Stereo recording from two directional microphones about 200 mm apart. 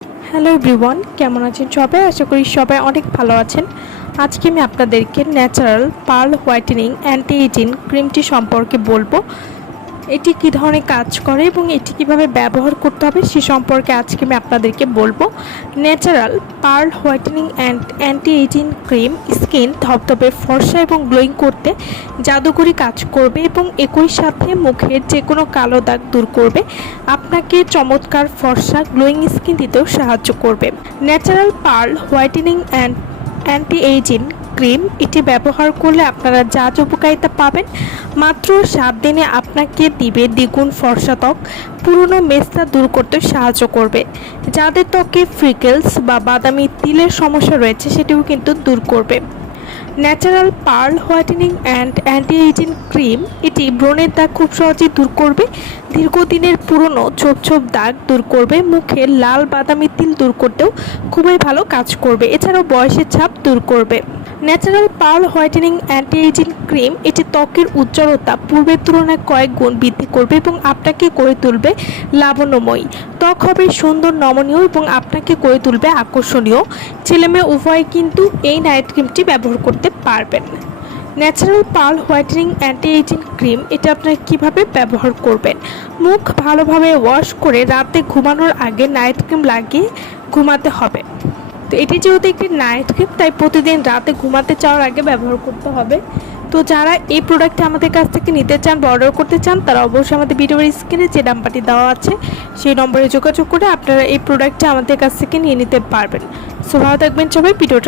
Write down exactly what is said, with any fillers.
Hello everyone, কেমন আছেন সবাই? আশা করি সবাই অনেক ভালো আছেন। আজকে আমি আপনাদেরকে natural pearl whitening anti ageing ক্রিমটি সম্পর্কে বলবো। এটি কী ধরনের কাজ করে এবং এটি কিভাবে ব্যবহার করতে হবে সে সম্পর্কে আজকে আমি আপনাদেরকে বলবো। Natural pearl whitening and anti ageing cream skin ধবধবে ফর্সা এবং গ্লোয়িং করতে জাদুকরি কাজ করবে এবং একই সাথে মুখের যে কোনো কালো দাগ দূর করবে, আপনাকে চমৎকার ফর্সা গ্লোয়িং স্কিন দিতেও সাহায্য করবে। Natural pearl whitening and anti ageing cream এটি ব্যবহার করলে আপনারা যা উপকারিতা পাবেন, মাত্র সাত দিনে আপনাকে দিবে দ্বিগুণ ফর্সা ত্বক, পুরনো মেস্তা দূর করতে সাহায্য করবে। যাদের ত্বকে ফ্রিকেলস বা বাদামি তিলের সমস্যা রয়েছে সেটিও কিন্তু দূর করবে। Natural pearl whitening and anti ageing cream এটি ব্রণের দাগ খুব সহজেই দূর করবে, দীর্ঘদিনের পুরনো ছোপ ছোপ দাগ দূর করবে, মুখের লাল বাদামি তিল দূর করতেও খুবই ভালো কাজ করবে, এছাড়াও বয়সের ছাপ দূর করবে। Natural pearl whitening anti ageing cream এটি ত্বকের উজ্জ্বলতা পূর্বের তুলনায় কয়েক গুণ বৃদ্ধি করবে এবং আপনাকে করে তুলবে লাবণ্যময়ী। ত্বক হবে সুন্দর, নমনীয় এবং আপনাকে করে তুলবে আকর্ষণীয়। ছেলেমেয়ে উভয় কিন্তু এই নাইট ক্রিমটি ব্যবহার করতে পারবেন। Natural pearl whitening anti ageing cream এটা আপনারা কীভাবে ব্যবহার করবেন? মুখ ভালোভাবে ওয়াশ করে রাতে ঘুমানোর আগে নাইট ক্রিম লাগিয়ে ঘুমাতে হবে। তো এটি যেহেতু একটি নাইট ক্রিম, তাই প্রতিদিন রাতে ঘুমাতে যাওয়ার আগে ব্যবহার করতে হবে। তো যারা এই প্রোডাক্টটা আমাদের কাছ থেকে নিতে চান বা অর্ডার করতে চান, তারা অবশ্যই আমাদের ভিডিওর স্ক্রিনে যে নাম্বারটি দেওয়া আছে সেই নম্বরে যোগাযোগ করে আপনারা এই প্রোডাক্টটা আমাদের কাছ থেকে নিয়ে নিতে পারবেন। সো ভালো থাকবেন সবাই। ভিডিওটা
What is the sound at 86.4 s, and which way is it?
A woman's voice, 50° left (ahead or behind).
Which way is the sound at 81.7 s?
50° left (ahead or behind).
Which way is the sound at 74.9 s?
50° left (ahead or behind).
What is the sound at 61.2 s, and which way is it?
A woman's voice, 50° left (ahead or behind).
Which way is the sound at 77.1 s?
50° left (ahead or behind).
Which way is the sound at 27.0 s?
55° left (ahead or behind).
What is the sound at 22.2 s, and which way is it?
Speech, 50° left (ahead or behind).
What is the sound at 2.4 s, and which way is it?
Speech, 55° left (ahead or behind).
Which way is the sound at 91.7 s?
50° left (ahead or behind).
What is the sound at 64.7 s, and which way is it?
Speech, 55° left (ahead or behind).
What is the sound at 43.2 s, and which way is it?
A woman's voice, 55° left (ahead or behind).